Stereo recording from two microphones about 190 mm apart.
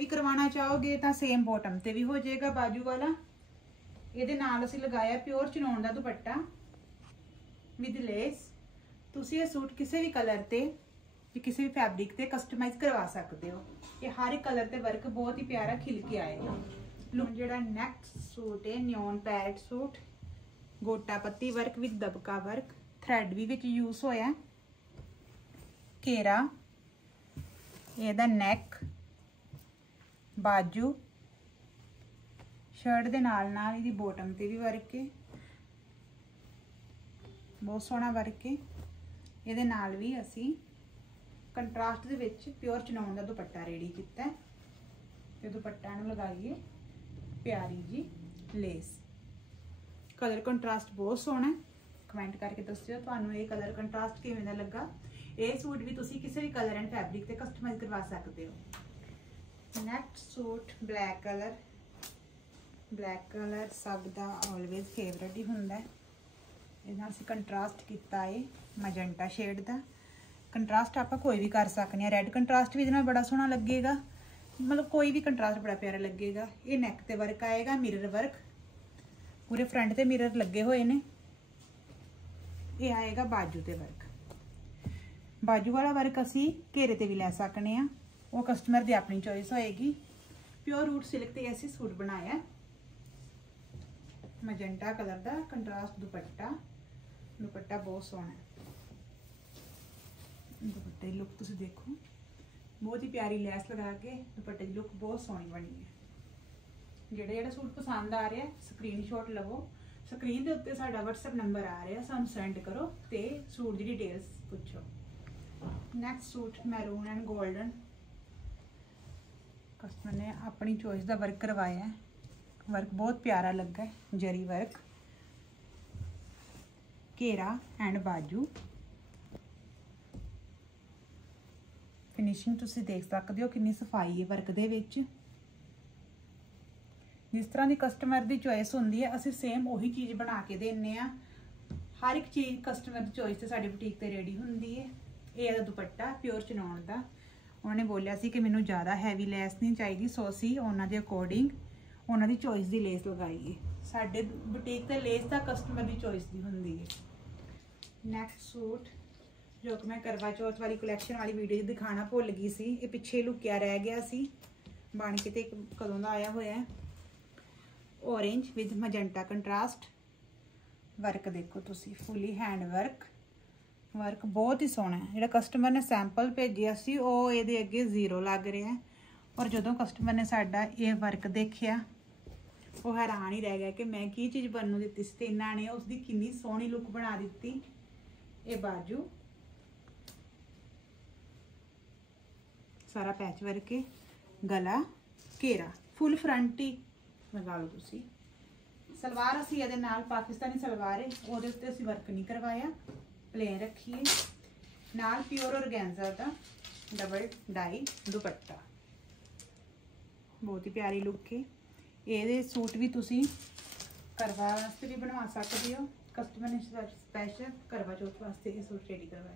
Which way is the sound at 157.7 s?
5° left (ahead or behind).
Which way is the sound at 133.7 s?
20° right (ahead or behind).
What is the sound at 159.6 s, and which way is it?
Speech, 5° left (ahead or behind).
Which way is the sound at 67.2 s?
5° left (ahead or behind).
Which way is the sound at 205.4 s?
Centre (ahead or behind).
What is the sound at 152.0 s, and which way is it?
A woman's voice, 20° left (ahead or behind).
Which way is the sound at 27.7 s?
Centre (ahead or behind).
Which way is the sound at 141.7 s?
5° left (ahead or behind).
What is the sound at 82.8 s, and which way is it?
A woman's voice, 10° left (ahead or behind).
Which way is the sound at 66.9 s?
5° left (ahead or behind).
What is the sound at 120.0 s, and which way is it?
A woman's voice, centre (ahead or behind).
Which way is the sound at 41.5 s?
5° left (ahead or behind).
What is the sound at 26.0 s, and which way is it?
A woman's voice, 5° left (ahead or behind).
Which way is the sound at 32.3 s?
Centre (ahead or behind).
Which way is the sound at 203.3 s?
Centre (ahead or behind).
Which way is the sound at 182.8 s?
Centre (ahead or behind).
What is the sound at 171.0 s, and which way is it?
Speech, 5° left (ahead or behind).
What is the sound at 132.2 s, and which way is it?
A woman's voice, centre (ahead or behind).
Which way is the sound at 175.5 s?
Centre (ahead or behind).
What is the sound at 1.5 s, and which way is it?
A woman's voice, 5° left (ahead or behind).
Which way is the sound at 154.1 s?
5° left (ahead or behind).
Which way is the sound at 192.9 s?
5° left (ahead or behind).